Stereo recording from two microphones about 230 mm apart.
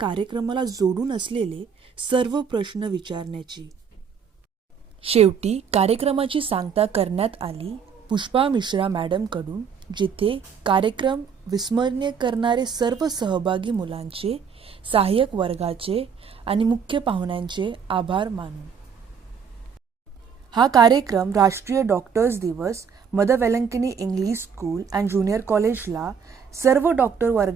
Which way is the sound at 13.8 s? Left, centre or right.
Right.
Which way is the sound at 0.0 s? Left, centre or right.
Right.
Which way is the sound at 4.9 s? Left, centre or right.
Right.